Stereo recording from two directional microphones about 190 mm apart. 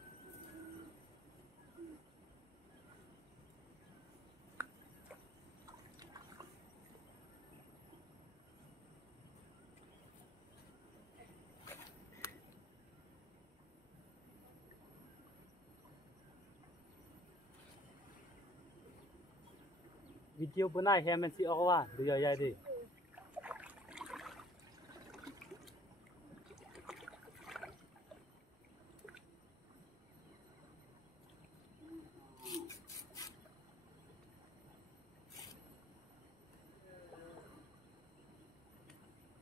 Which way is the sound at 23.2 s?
5° right (ahead or behind).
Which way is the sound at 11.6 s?
15° left (ahead or behind).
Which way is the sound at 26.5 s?
Centre (ahead or behind).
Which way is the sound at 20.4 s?
20° left (ahead or behind).